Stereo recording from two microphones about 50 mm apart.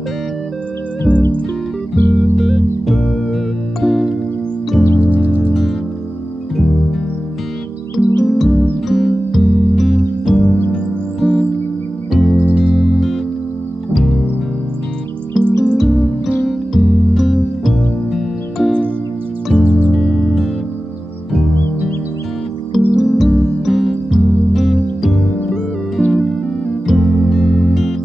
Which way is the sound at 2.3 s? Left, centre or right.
Centre.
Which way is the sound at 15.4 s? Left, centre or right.
Left.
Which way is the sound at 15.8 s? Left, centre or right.
Centre.